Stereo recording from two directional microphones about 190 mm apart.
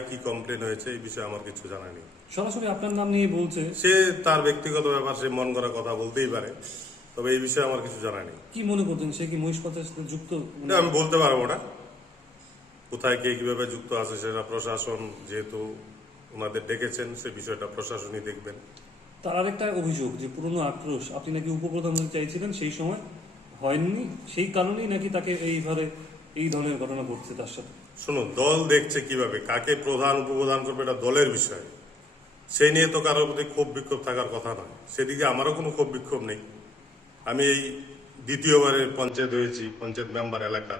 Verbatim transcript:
কি কমপ্লেন হয়েছে এই বিষয়ে আমার কিছু জানা নেই। সরাসরি আপনার নাম নিয়ে বলছে, সে তার ব্যক্তিগত ব্যাপার, সে মন করা কথা বলতেই পারে, তবে এই বিষয়ে আমার কিছু জানা নেই। কি মনে করছেন সে কি মহিষ পাচারের সাথে যুক্ত? আমি বলতে পারবো না কোথায় কে কিভাবে যুক্ত আছে, সেটা প্রশাসন যেহেতু ওনাদের ডেকেছেন সে বিষয়টা প্রশাসনই দেখবেন। তার আরেকটা অভিযোগ যে পুরনো আক্রোশ, আপনি নাকি উপপ্রধানমন্ত্রী চাইছিলেন সেই সময় হয়নি, সেই কারণেই নাকি তাকে এইভাবে এই ধরনের ঘটনা ঘটছে তার সাথে। শুনুন, দল দেখছে কিভাবে কাকে প্রধান উপপ্রধান করবে, এটা দলের বিষয়, সেই নিয়ে তো কারোর প্রতি ক্ষোভ বিক্ষোভ থাকার কথা নয়। সেদিকে আমারও কোনো ক্ষোভ বিক্ষোভ নেই। আমি এই দ্বিতীয়বারের পঞ্চায়েত হয়েছি, পঞ্চায়েত মেম্বার এলাকার,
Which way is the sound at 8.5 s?
30° right (ahead or behind).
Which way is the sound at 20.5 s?
30° right (ahead or behind).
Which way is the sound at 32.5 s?
10° right (ahead or behind).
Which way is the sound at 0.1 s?
15° right (ahead or behind).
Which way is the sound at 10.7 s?
10° right (ahead or behind).